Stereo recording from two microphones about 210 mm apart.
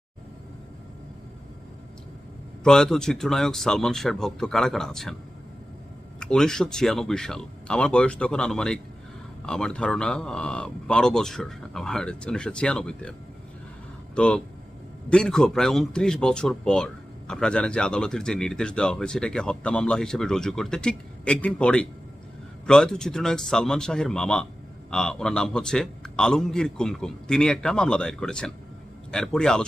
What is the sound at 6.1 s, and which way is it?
Speech, 5° left (ahead or behind).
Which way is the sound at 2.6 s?
5° left (ahead or behind).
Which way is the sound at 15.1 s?
5° left (ahead or behind).